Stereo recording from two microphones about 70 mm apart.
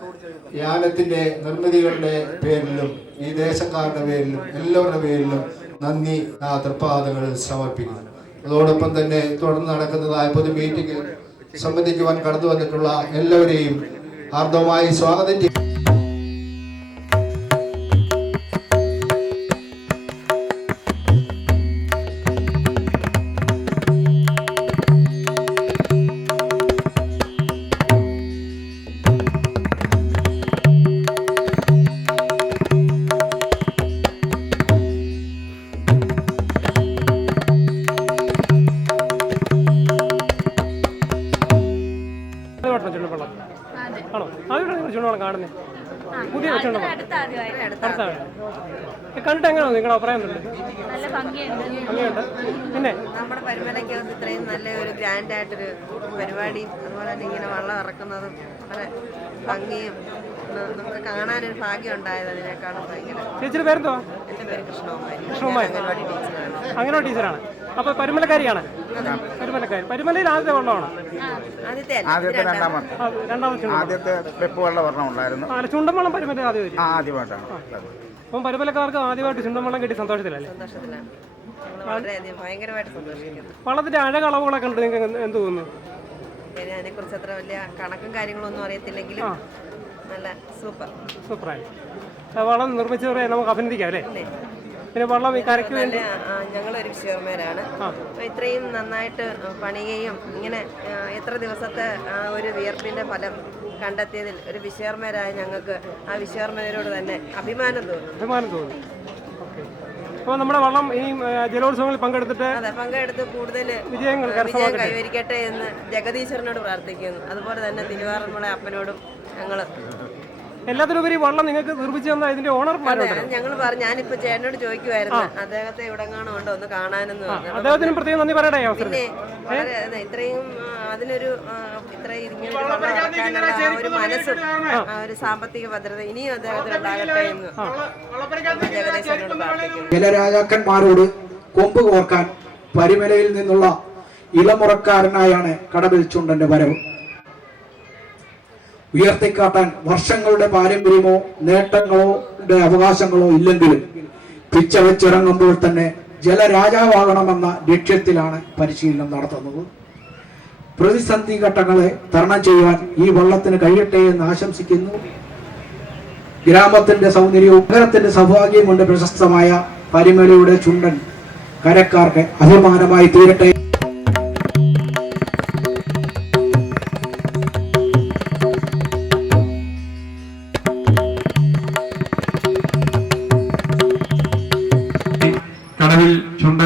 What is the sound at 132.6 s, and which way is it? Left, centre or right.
Speech, centre.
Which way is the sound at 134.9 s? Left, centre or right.
Centre.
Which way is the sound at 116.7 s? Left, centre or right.
Centre.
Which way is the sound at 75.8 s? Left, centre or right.
Centre.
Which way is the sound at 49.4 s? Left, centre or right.
Centre.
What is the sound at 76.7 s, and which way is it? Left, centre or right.
A man's voice, left.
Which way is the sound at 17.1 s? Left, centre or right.
Centre.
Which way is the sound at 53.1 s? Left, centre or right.
Left.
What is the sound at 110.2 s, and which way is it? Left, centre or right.
A man's voice, centre.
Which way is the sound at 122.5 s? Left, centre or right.
Centre.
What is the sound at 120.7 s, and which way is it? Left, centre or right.
Speech, centre.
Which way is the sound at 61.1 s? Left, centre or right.
Centre.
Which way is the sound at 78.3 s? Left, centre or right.
Centre.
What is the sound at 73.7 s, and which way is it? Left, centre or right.
A man's voice, left.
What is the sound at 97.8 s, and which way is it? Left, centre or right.
A woman's voice, centre.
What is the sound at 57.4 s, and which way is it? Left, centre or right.
A woman's voice, centre.